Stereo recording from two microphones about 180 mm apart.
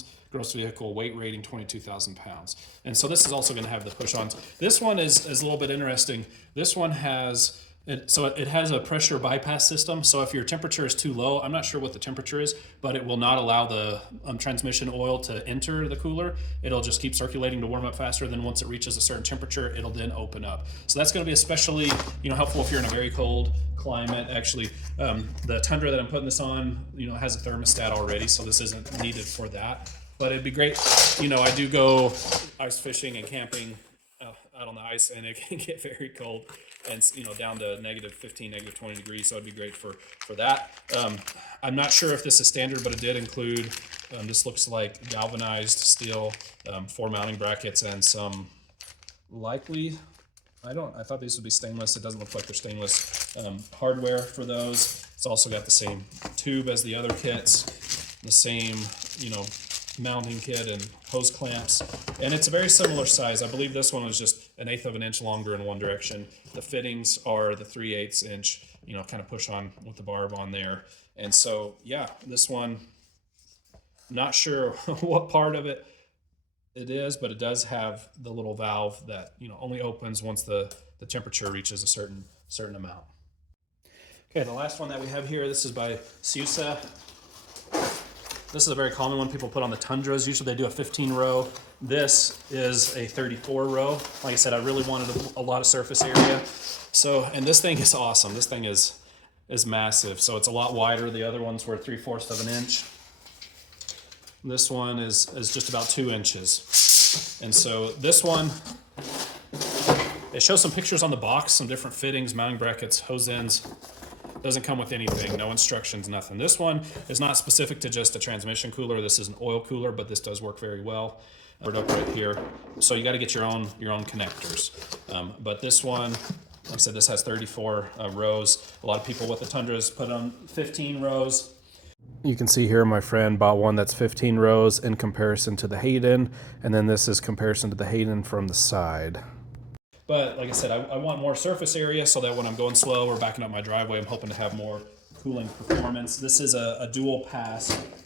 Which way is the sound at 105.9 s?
35° right (ahead or behind).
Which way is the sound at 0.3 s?
40° right (ahead or behind).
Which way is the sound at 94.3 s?
25° right (ahead or behind).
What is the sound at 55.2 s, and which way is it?
Speech, 40° right (ahead or behind).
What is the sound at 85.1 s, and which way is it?
Speech, 40° right (ahead or behind).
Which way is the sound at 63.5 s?
40° right (ahead or behind).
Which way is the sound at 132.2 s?
20° right (ahead or behind).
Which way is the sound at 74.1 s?
50° right (ahead or behind).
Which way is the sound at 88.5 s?
30° right (ahead or behind).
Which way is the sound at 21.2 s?
50° right (ahead or behind).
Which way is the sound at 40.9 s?
45° right (ahead or behind).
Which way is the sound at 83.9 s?
65° right (ahead or behind).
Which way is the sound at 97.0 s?
45° right (ahead or behind).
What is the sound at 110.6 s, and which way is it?
Speech, 40° right (ahead or behind).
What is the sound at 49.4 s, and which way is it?
Speech, 25° right (ahead or behind).